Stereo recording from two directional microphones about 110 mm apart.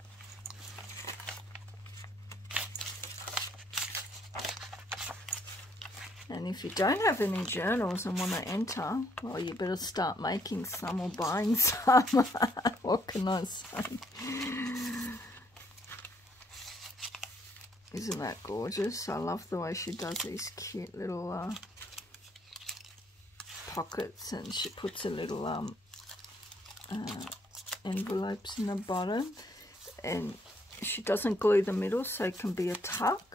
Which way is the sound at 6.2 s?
40° left (ahead or behind).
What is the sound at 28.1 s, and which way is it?
Speech, 40° left (ahead or behind).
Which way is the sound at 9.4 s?
40° left (ahead or behind).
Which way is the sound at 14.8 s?
5° left (ahead or behind).